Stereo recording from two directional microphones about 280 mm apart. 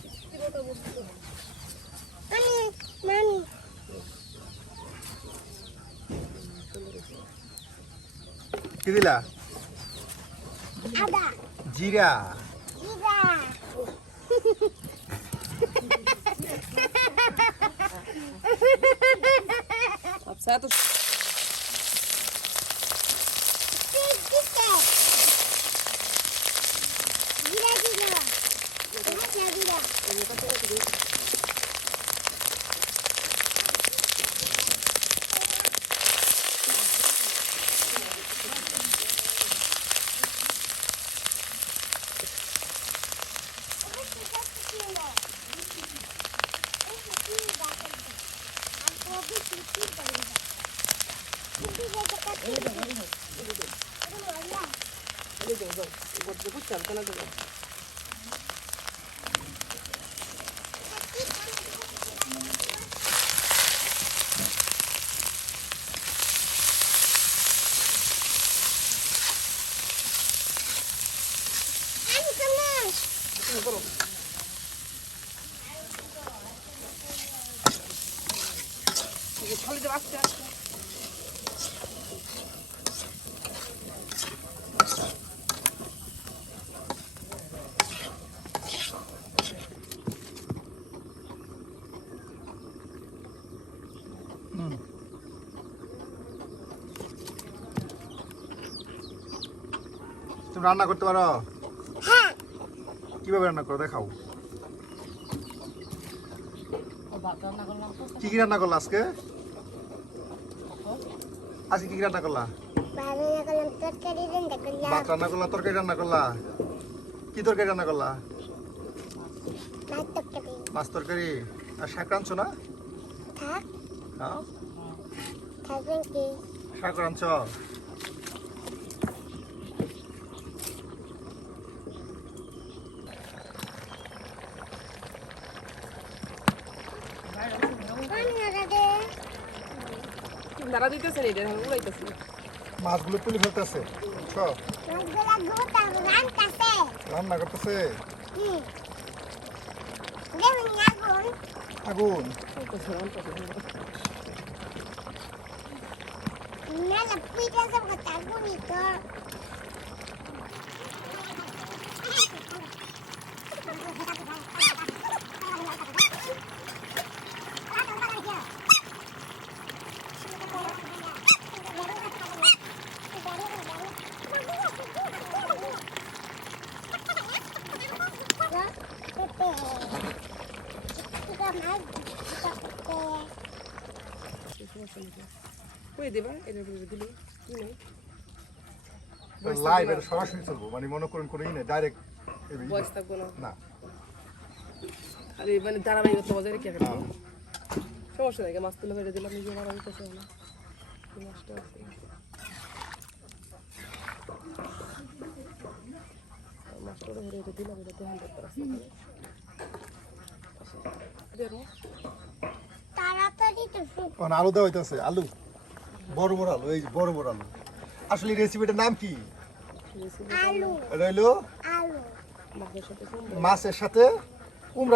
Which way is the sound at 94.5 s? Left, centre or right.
Centre.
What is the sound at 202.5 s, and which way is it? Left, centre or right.
Rowboat, centre.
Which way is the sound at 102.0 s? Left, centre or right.
Centre.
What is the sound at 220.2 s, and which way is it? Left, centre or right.
Speech, left.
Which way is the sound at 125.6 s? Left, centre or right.
Centre.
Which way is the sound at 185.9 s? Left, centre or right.
Left.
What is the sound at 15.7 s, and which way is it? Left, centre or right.
Chicken, right.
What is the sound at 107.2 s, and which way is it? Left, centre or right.
Speech, left.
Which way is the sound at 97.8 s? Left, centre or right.
Centre.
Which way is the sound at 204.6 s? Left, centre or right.
Left.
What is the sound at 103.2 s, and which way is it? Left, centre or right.
Speech, centre.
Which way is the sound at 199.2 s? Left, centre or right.
Centre.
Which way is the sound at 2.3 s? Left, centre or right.
Right.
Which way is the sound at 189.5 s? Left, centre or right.
Centre.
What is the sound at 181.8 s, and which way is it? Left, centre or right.
Boat, centre.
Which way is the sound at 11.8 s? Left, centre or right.
Centre.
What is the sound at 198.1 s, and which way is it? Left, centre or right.
Speech, left.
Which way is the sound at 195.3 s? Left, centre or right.
Left.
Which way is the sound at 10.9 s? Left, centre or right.
Right.